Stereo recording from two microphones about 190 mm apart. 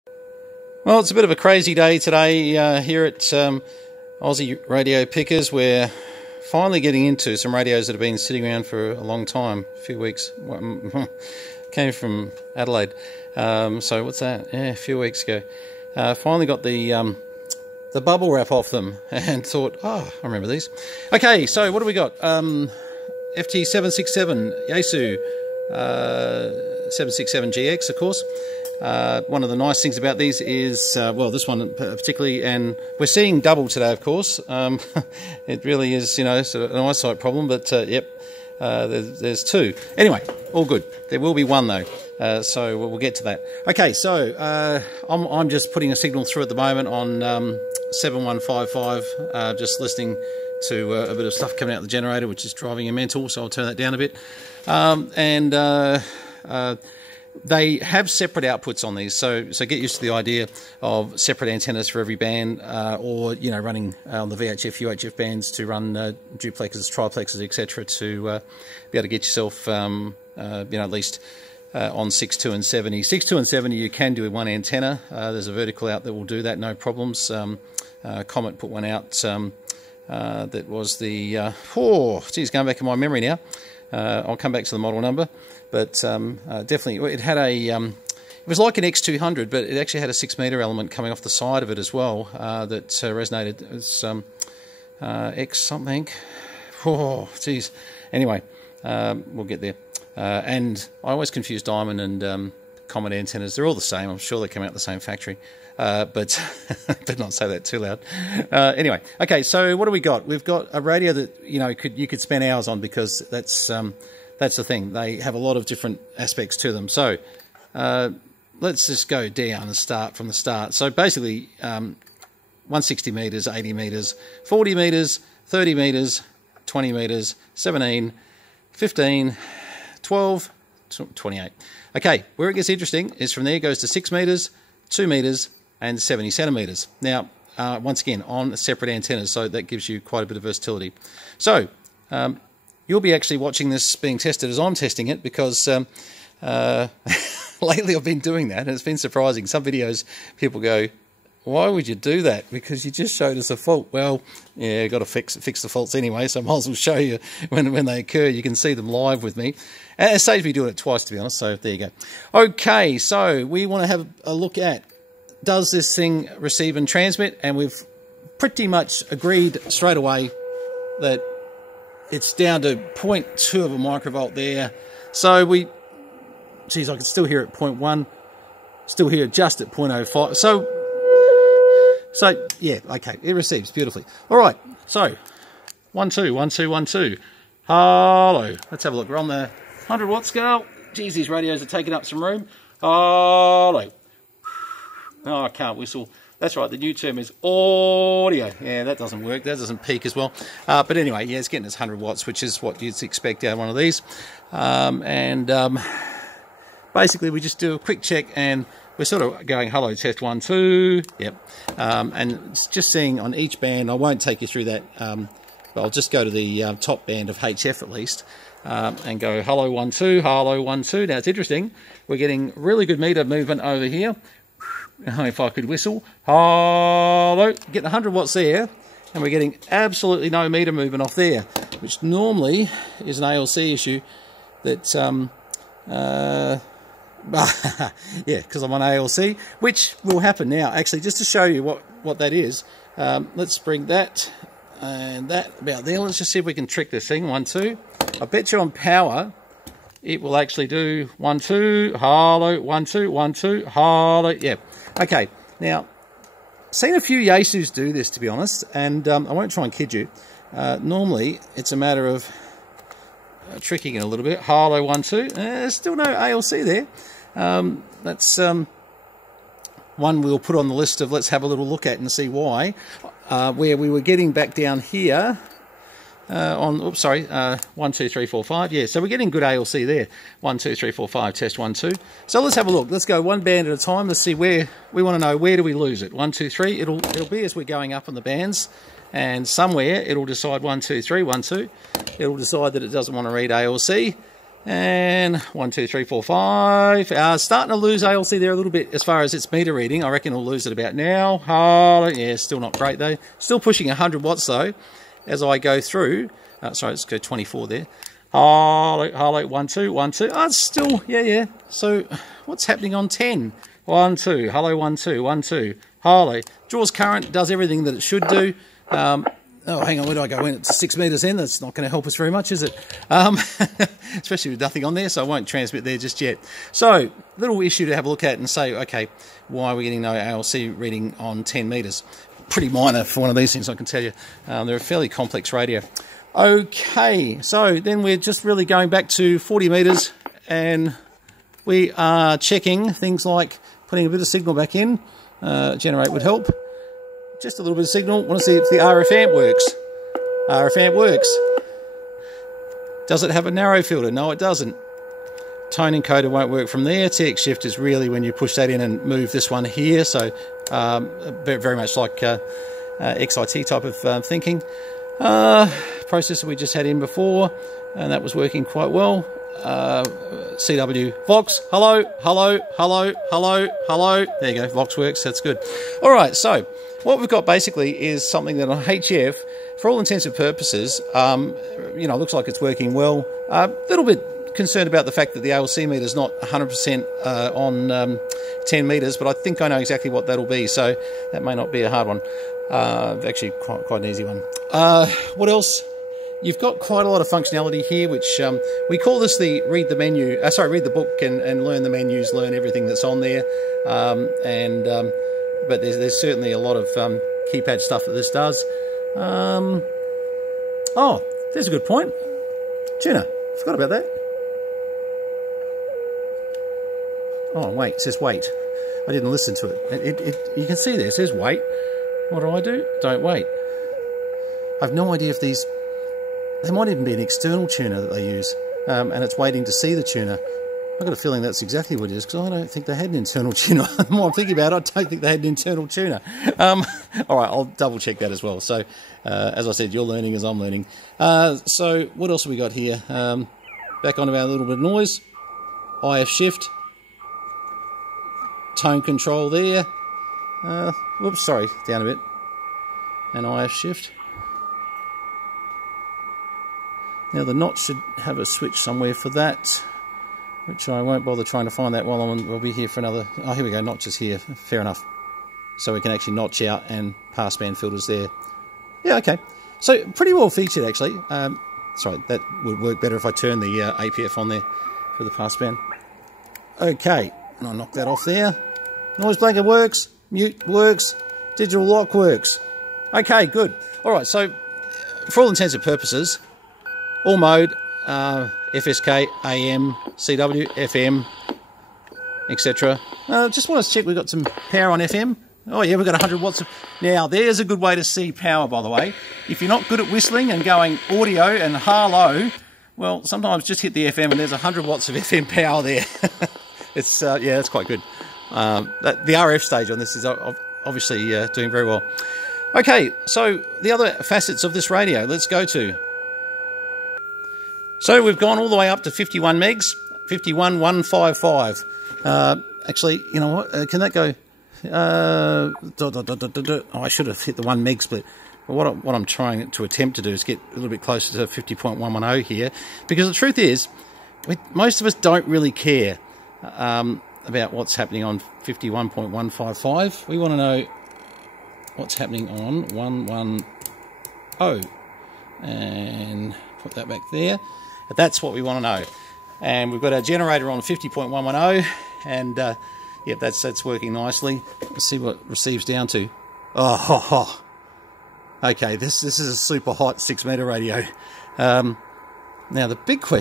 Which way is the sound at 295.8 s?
10° right (ahead or behind).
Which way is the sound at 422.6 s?
10° right (ahead or behind).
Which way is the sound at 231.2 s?
15° right (ahead or behind).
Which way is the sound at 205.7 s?
15° left (ahead or behind).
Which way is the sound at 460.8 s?
20° right (ahead or behind).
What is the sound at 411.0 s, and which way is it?
Speech, 10° right (ahead or behind).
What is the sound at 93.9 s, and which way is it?
Speech, 5° right (ahead or behind).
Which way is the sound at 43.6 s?
15° right (ahead or behind).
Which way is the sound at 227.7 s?
5° left (ahead or behind).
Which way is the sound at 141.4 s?
5° right (ahead or behind).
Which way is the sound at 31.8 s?
10° right (ahead or behind).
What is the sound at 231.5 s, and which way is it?
Speech, 30° right (ahead or behind).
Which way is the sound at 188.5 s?
5° right (ahead or behind).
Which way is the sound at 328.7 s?
Centre (ahead or behind).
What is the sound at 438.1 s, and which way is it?
Speech, 25° right (ahead or behind).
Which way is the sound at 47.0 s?
5° left (ahead or behind).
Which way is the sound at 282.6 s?
15° left (ahead or behind).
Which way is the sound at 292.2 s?
15° left (ahead or behind).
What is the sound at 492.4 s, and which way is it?
Speech, 5° right (ahead or behind).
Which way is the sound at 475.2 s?
10° right (ahead or behind).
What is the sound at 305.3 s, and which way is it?
Speech, centre (ahead or behind).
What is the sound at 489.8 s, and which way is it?
Speech, 25° right (ahead or behind).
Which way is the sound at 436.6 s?
5° right (ahead or behind).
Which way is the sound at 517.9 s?
Centre (ahead or behind).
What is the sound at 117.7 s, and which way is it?
Speech, 5° right (ahead or behind).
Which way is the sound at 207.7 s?
5° right (ahead or behind).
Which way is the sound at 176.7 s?
15° right (ahead or behind).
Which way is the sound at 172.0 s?
10° right (ahead or behind).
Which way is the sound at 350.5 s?
20° right (ahead or behind).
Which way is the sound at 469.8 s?
20° right (ahead or behind).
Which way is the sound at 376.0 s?
Centre (ahead or behind).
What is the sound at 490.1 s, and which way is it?
Speech, 5° right (ahead or behind).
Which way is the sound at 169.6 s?
25° right (ahead or behind).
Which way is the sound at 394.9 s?
30° right (ahead or behind).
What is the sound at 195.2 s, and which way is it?
Speech, 10° left (ahead or behind).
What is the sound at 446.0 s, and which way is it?
Speech, 25° right (ahead or behind).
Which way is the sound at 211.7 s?
Centre (ahead or behind).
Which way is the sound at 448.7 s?
30° right (ahead or behind).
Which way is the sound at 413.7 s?
15° right (ahead or behind).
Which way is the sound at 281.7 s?
Centre (ahead or behind).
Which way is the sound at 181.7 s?
5° right (ahead or behind).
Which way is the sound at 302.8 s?
10° left (ahead or behind).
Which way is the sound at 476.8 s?
15° right (ahead or behind).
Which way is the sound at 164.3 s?
20° right (ahead or behind).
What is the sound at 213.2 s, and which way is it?
Speech, 25° right (ahead or behind).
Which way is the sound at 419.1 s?
15° right (ahead or behind).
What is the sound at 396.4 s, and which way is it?
Speech, 25° right (ahead or behind).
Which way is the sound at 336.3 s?
25° right (ahead or behind).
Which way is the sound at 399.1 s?
5° right (ahead or behind).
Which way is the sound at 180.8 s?
25° right (ahead or behind).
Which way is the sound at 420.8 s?
10° right (ahead or behind).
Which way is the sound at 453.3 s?
20° right (ahead or behind).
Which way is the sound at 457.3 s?
15° right (ahead or behind).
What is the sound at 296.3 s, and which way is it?
Speech, 5° left (ahead or behind).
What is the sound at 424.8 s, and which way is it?
Speech, 15° right (ahead or behind).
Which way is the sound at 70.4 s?
5° right (ahead or behind).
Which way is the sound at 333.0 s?
10° left (ahead or behind).